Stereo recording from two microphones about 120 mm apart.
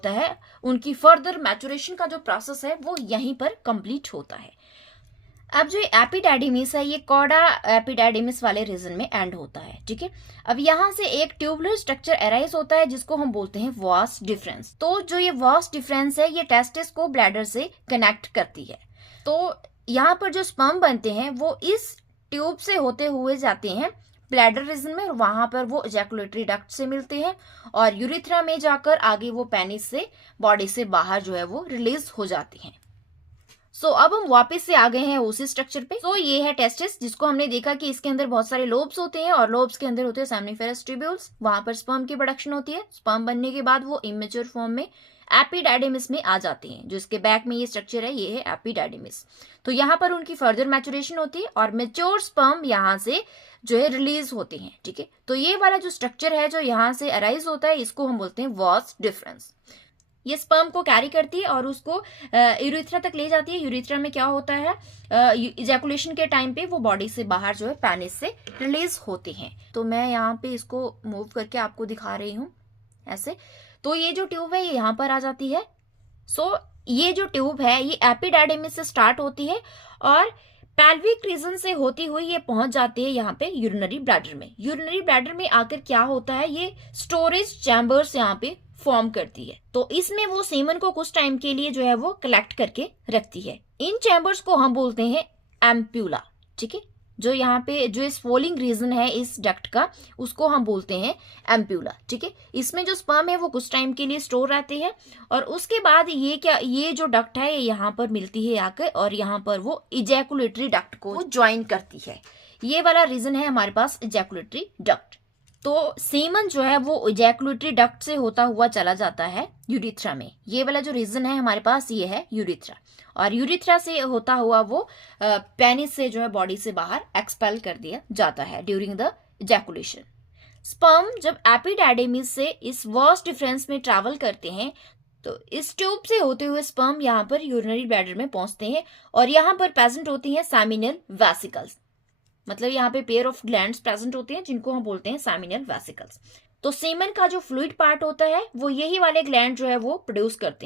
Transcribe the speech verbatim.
है, उनकी further maturation का जो प्रोसेस है वो यहीं पर कंप्लीट होता है। अब जो एपिडाइडिमिस है ये कॉर्डा एपिडाइडिमिस वाले रीजन में एंड होता है, ठीक है। अब यहाँ से एक ट्यूबुलर स्ट्रक्चर अराइज होता है जिसको हम बोलते हैं वास डिफरेंस। तो जो ये वास डिफरेंस है ये टेस्टिस को ब्लैडर से कनेक्ट करती है। तो यहाँ पर जो स्पर्म बनते हैं वो इस ट्यूब से होते हुए जाते हैं ब्लैडर रीजन में, और वहां पर वो एजैकुलेटरी डक्ट से मिलते हैं और यूरिथ्रा में जाकर आगे वो पेनिस से बॉडी से बाहर जो है वो रिलीज हो जाती हैं। सो so, अब हम वापस से आ गए हैं उसी स्ट्रक्चर पे। तो so, ये है टेस्टिस, जिसको हमने देखा कि इसके अंदर बहुत सारे लोब्स होते हैं और लोब्स के अंदर होते हैं सेमिनिफेरस ट्यूब्यूल्स। वहां पर स्पर्म की प्रोडक्शन होती है। स्पर्म बनने के बाद वो इमेच्योर फॉर्म में एपिडाइडिमिस में आ जाते हैं। जो इसके बैक में ये स्ट्रक्चर है ये है एपिडाइडिमिस। तो यहाँ पर उनकी फर्दर मैचुरेशन होती है और मेच्योर स्पर्म यहाँ से जो है रिलीज होते हैं, ठीक है। तो ये वाला जो स्ट्रक्चर है जो यहाँ से अराइज होता है इसको हम बोलते हैं वास डिफरेंस। ये स्पर्म को कैरी करती है और उसको यूरिथ्रा तक ले जाती है। यूरिथ्रा में क्या होता है, इजैकुलेशन के टाइम पे वो बॉडी से बाहर जो है पेनिस से रिलीज होते हैं। तो मैं यहाँ पे इसको मूव करके आपको दिखा रही हूँ ऐसे। तो ये जो ट्यूब है ये यहाँ पर आ जाती है। सो so, ये जो ट्यूब है ये एपिडाइडिमिस से स्टार्ट होती है और पेल्विक रीजन से होती हुई ये पहुंच जाती है यहाँ पे यूरिनरी ब्लैडर में। यूरिनरी ब्लैडर में आकर क्या होता है, ये स्टोरेज चैम्बर्स यहाँ पे फॉर्म करती है। तो इसमें वो सीमन को कुछ टाइम के लिए जो है वो कलेक्ट करके रखती है। इन चैम्बर्स को हम बोलते हैं एम्प्यूला, ठीक है। जो यहाँ पे जो स्फोलिंग रीजन है इस डक्ट का उसको हम बोलते हैं एम्प्यूला, ठीक है। इसमें जो स्पर्म है वो कुछ टाइम के लिए स्टोर रहते हैं और उसके बाद ये क्या ये जो डक्ट है यहाँ पर मिलती है आकर और यहाँ पर वो इजैकुलेटरी डक्ट को ज्वाइन करती है। ये वाला रीजन है हमारे पास इजैकुलेटरी डक्ट। तो सीमन जो है वो इजैकुलेटरी डक्ट से होता हुआ चला जाता है यूरिथ्रा में। ये वाला जो रीजन है हमारे पास ये है यूरिथ्रा और यूरिथ्रा से होता हुआ वो पेनिस से जो है बॉडी से बाहर एक्सपेल कर दिया जाता है ड्यूरिंग द इजैकुलेशन। स्पर्म जब एपिडाइडिमिस से इस वास डिफरेंस में ट्रैवल करते हैं तो इस ट्यूब से होते हुए स्पर्म यहाँ पर यूरिनरी ब्लैडर में पहुंचते हैं और यहाँ पर प्रेजेंट होती हैं सेमिनल वेसिकल्स। मतलब यहाँ पे पेयर ऑफ ग्लैंड्स प्रेजेंट होते हैं जिनको हम बोलते हैं सेमिनल वेसिकल्स। तो सीमन का जो फ्लूइड पार्ट होता है वो यही वाले ग्लैंड जो है वो प्रोड्यूस करते हैं।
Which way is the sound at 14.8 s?
35° left (ahead or behind).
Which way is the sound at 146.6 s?
50° left (ahead or behind).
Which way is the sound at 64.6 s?
50° left (ahead or behind).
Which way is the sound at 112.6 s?
45° left (ahead or behind).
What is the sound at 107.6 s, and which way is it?
A woman's voice, 45° left (ahead or behind).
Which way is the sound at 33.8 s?
40° left (ahead or behind).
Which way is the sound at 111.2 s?
Centre (ahead or behind).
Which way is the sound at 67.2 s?
35° left (ahead or behind).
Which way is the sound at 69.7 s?
30° left (ahead or behind).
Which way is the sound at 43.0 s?
35° left (ahead or behind).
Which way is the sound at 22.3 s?
30° left (ahead or behind).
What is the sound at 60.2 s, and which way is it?
Speech, 50° left (ahead or behind).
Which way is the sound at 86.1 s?
55° left (ahead or behind).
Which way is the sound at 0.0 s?
40° left (ahead or behind).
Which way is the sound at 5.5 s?
40° left (ahead or behind).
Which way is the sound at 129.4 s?
40° left (ahead or behind).